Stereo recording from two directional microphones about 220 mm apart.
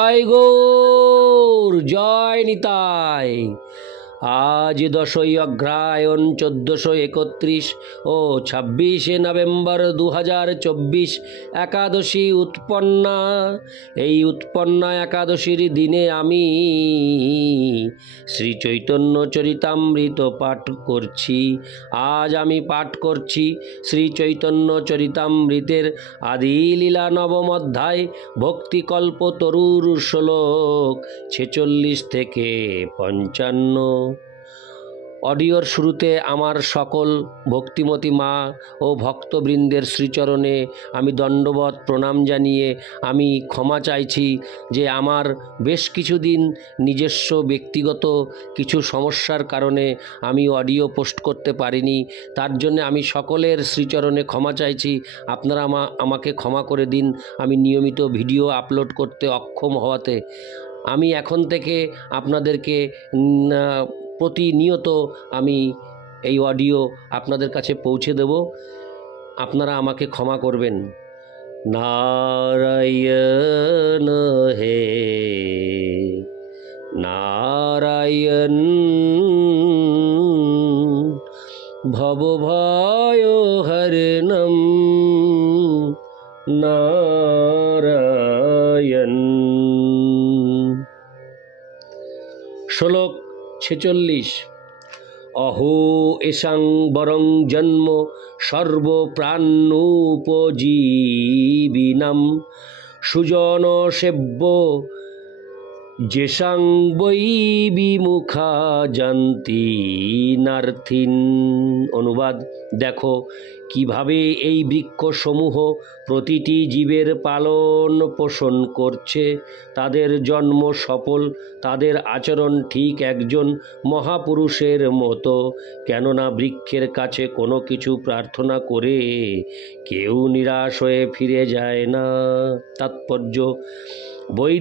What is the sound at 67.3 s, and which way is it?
Mantra, 50° right (ahead or behind).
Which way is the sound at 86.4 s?
45° right (ahead or behind).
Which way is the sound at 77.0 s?
50° right (ahead or behind).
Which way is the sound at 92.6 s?
50° right (ahead or behind).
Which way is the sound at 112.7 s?
50° right (ahead or behind).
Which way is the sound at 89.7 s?
45° right (ahead or behind).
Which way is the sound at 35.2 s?
50° right (ahead or behind).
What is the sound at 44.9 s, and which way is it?
Speech, 50° right (ahead or behind).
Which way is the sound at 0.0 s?
45° right (ahead or behind).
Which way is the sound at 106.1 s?
45° right (ahead or behind).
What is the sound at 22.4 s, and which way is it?
Speech, 50° right (ahead or behind).